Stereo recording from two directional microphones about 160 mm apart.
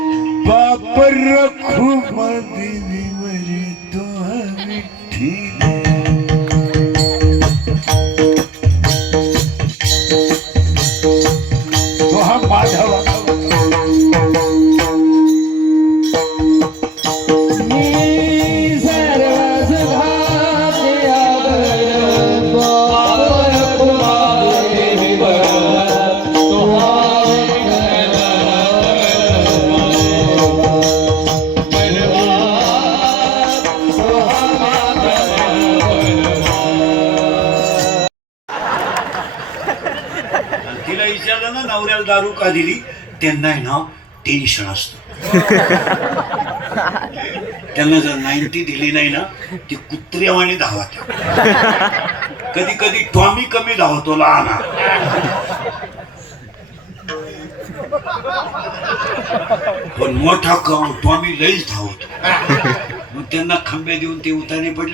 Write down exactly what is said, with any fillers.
पापर रखू मां देवी मेरी तो मिठी तो हम माधव नवऱ्याला दारू का दिली त्यांना आहे ना टेन्शन असतं त्यांना जर नाईन्टी दिली नाही ना ती कुत्र्यावाने धावत कधी कधी टॉमी कमी धावतो लहान पण मोठा टॉमी लईच धावतो मग त्यांना खंबे देऊन ते उताने पडले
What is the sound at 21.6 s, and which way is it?
Music, 20° right (ahead or behind).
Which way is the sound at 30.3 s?
25° right (ahead or behind).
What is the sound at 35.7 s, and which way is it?
Music, centre (ahead or behind).